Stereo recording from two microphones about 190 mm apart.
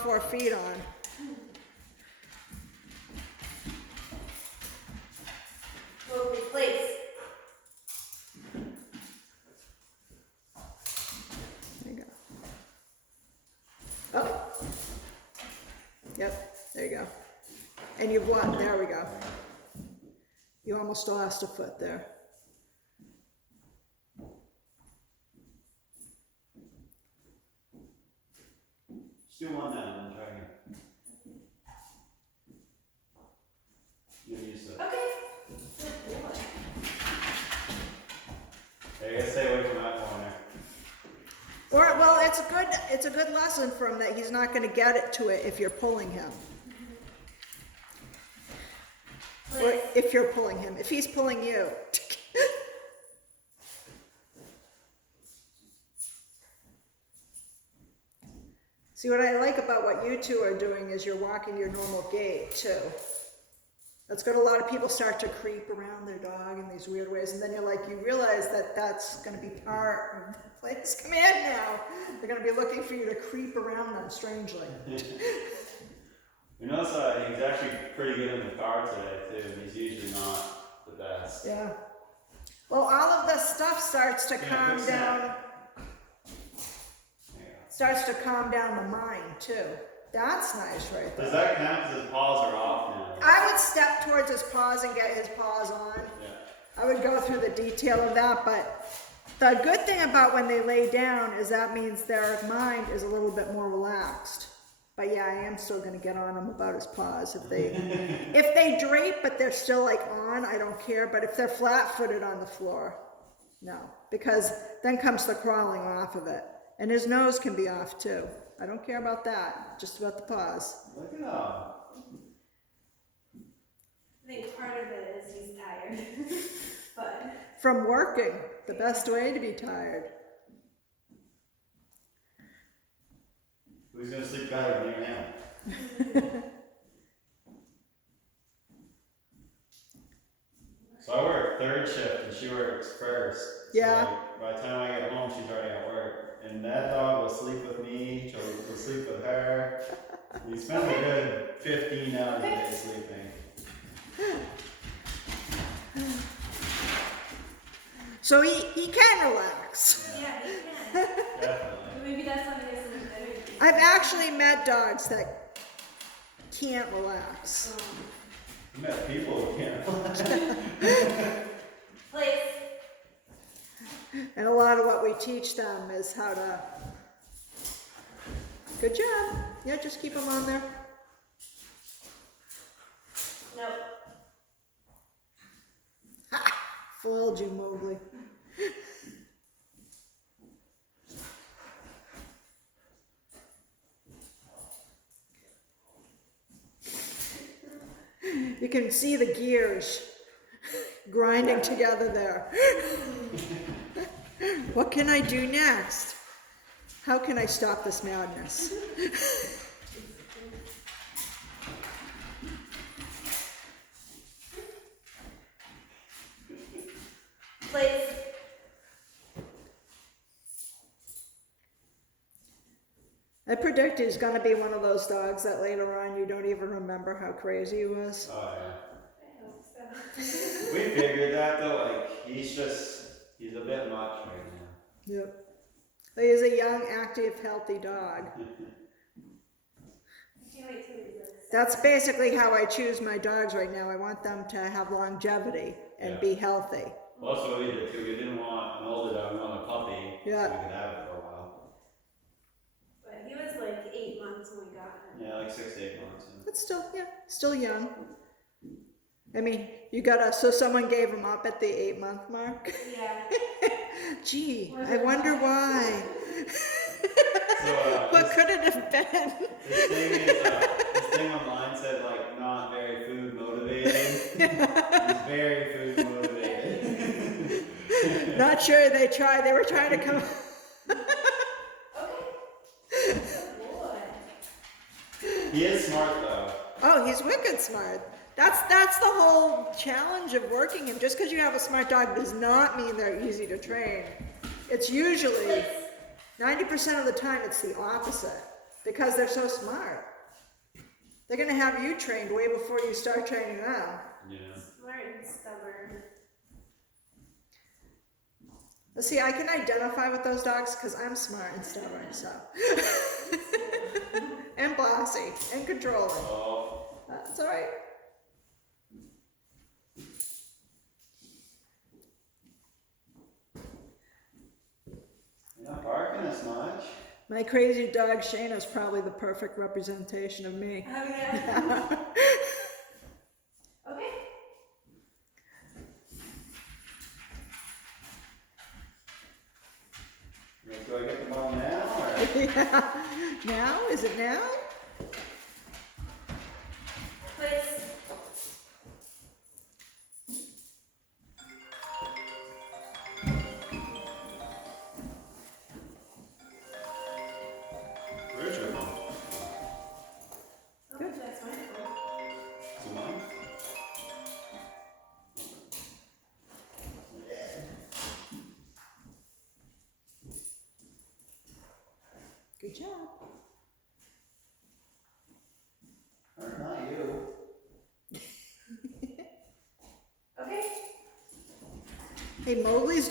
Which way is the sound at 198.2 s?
70° left (ahead or behind).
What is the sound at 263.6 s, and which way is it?
A woman's voice, 65° left (ahead or behind).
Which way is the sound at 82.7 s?
70° left (ahead or behind).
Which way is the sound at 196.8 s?
70° left (ahead or behind).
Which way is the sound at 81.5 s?
65° left (ahead or behind).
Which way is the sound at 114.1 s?
70° left (ahead or behind).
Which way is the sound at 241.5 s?
65° left (ahead or behind).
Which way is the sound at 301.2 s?
65° left (ahead or behind).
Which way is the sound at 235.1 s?
65° left (ahead or behind).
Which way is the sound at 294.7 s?
65° left (ahead or behind).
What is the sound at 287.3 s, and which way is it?
A woman's voice, 55° left (ahead or behind).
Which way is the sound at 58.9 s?
70° left (ahead or behind).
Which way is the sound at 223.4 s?
65° left (ahead or behind).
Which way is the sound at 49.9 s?
65° left (ahead or behind).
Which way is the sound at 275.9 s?
50° left (ahead or behind).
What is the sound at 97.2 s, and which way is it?
A woman's voice, 75° left (ahead or behind).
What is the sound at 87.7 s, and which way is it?
A woman's voice, 70° left (ahead or behind).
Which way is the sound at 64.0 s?
65° left (ahead or behind).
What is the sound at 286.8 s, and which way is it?
Music, 55° left (ahead or behind).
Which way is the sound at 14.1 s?
65° left (ahead or behind).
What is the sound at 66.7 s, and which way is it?
Speech, 70° left (ahead or behind).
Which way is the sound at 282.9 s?
55° left (ahead or behind).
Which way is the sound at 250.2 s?
65° left (ahead or behind).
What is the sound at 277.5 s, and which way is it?
A man's voice, 50° left (ahead or behind).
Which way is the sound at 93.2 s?
70° left (ahead or behind).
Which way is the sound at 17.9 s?
65° left (ahead or behind).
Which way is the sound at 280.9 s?
70° left (ahead or behind).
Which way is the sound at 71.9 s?
75° left (ahead or behind).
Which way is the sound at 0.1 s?
55° left (ahead or behind).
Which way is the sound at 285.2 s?
55° left (ahead or behind).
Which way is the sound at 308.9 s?
70° left (ahead or behind).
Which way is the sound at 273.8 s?
55° left (ahead or behind).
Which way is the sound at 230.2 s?
65° left (ahead or behind).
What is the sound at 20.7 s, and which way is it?
A man's voice, 65° left (ahead or behind).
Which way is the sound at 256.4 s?
65° left (ahead or behind).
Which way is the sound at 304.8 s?
25° left (ahead or behind).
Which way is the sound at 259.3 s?
60° left (ahead or behind).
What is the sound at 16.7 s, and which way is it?
Music, 60° left (ahead or behind).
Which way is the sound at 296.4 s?
65° left (ahead or behind).